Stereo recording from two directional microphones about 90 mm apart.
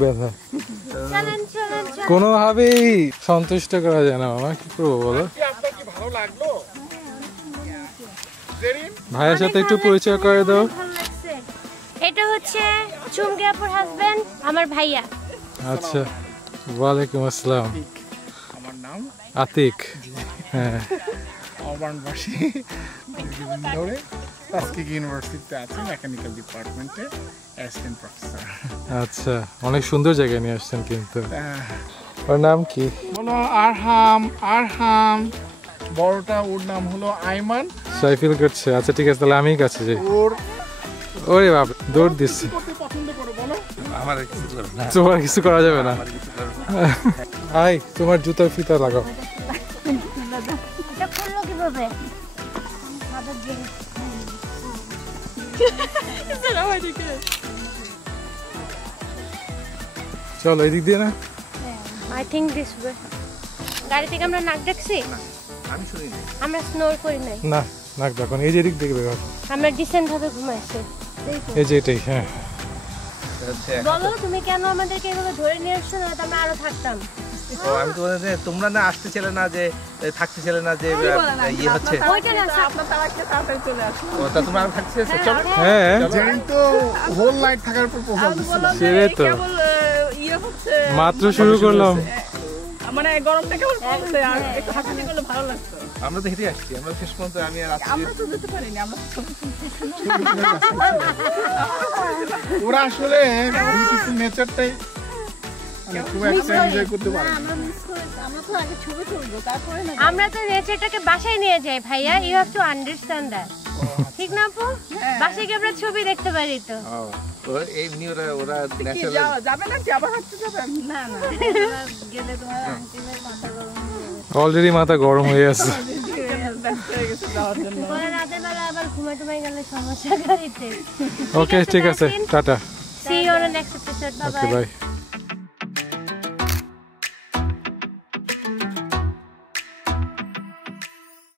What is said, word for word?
ব্যথা কোনোভাবেই সন্তুষ্ট করা যায় না। মামা কি করবো বলো? ভাইয়ের সাথে একটু পরিচয় করে দাও। এটা হচ্ছে চুমকি আপুর হাজবেন্ড, আমার ভাইয়া। আচ্ছা, ওয়ালাইকুম আসসালাম। আমার নাম আতিক। হ্যাঁ, আমার বাসি ধরে তাসকিক ইউনিভার্সিটিতে আছে, মেকানিক্যাল ডিপার্টমেন্টে অ্যাসিস্ট্যান্ট প্রফেসর। আচ্ছা, অনেক সুন্দর জায়গায় নিয়ে আসছেন কিন্তু। ওর নাম কি বলো? আরহাম। আরহাম বড়টা, ওর নাম হলো আইমান। সাইফিল করছে। আচ্ছা ঠিক আছে, তাহলে আমি কাছে যাই। ওর ওরে বাপ, দৌড় দিচ্ছে। পছন্দ করো বলো? আমার কিছু করবে না। তোমার কিছু করা যাবে না। আই, তোমার জুতার ফিতা লাগাও। এটা খুললো কিভাবে? Mother Jerry. চলো এদিক দিয়ে না? I think this way. গাড়ি থেকে আমরা নাক ডাকছি? আমি শুনি না। আমরা স্নোর করি নাই। না, নাক ডাকো না। এই যে এদিক দেখবে, আমরা ডিসেন্ট ভাবে ঘুমাইছি। এই যে এটাই। হ্যাঁ, বলো তুমি কেন আমাদেরকে এভাবে ধরে নিয়ে আসছো? না তো আমরা আরো থাকতাম। ও আমি তো বলতে, তোমরা না আসতে ছিলে না, যে থাকতে ছিলে না, যে ইয়ে হচ্ছে ওইটা না, আপনারা তাড়াতাড়ি তাড়াতাড়ি চলে আসো। ও তা তোমরা আরো থাকতে ছিলে? চলো। হ্যাঁ, জেরিন তো হোল নাইট থাকার পর প্রপোজ দিছিল। ছেড়ে তো কেবল ইয়ে হচ্ছে, মাত্র শুরু করলাম। মানে গরমটা কেবল পড়ছে, আর একটু হাঁটাহাঁটি করলে ভালো লাগতো। আমরা তো হেঁটে আসছি, আমরা শেষ পর্যন্ত আমি আর আজকে আমরা তো যেতে পারিনি। আমরা ওরা আসলে বিউটিফুল নেচারটাই খুব একটা এনজয় করতে পারে। আমরা মিস করে, আমরা তো আগে ছবি তুলবো, তারপরে না আমরা তো নেচারটাকে বাসায় নিয়ে যাই ভাইয়া। You have to understand that. ঠিক না আপু? বাসায় গিয়ে আমরা ছবি দেখতে পারি তো। ও এই নিউরা ওরা ন্যাচারাল যাবে না, কি আবার হাঁটতে যাবে? না না, গেলে তোমার আন্টির মাথা গরম হয়ে যাবে। অলরেডি মাথা গরম হয়ে আছে। রাতের বেলা আবার ঘুমাই টুমাই গেলে সমস্যা গাড়িতে। ওকে ঠিক আছে, tata. C you on the next episode. Bye bye. By.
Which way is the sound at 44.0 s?
5° right (ahead or behind).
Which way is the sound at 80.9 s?
35° right (ahead or behind).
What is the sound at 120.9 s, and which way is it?
Speech, centre (ahead or behind).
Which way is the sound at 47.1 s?
Centre (ahead or behind).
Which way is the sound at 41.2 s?
Centre (ahead or behind).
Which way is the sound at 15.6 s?
Centre (ahead or behind).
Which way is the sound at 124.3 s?
Centre (ahead or behind).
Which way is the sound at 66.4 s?
5° right (ahead or behind).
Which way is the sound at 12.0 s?
15° right (ahead or behind).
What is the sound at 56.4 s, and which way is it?
Speech, 25° left (ahead or behind).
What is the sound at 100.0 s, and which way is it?
Speech, 40° left (ahead or behind).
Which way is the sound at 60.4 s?
35° right (ahead or behind).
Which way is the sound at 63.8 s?
10° right (ahead or behind).